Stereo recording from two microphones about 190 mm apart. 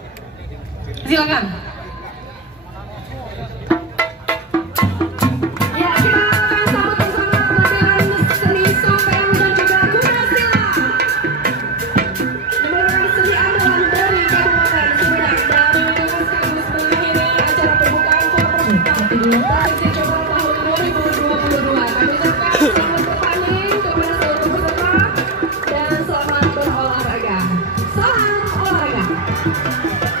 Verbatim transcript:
Silakan.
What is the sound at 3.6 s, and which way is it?
Music, 10° left (ahead or behind).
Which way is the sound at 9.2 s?
55° right (ahead or behind).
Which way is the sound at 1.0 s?
Centre (ahead or behind).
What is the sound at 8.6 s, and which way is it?
Music, 35° right (ahead or behind).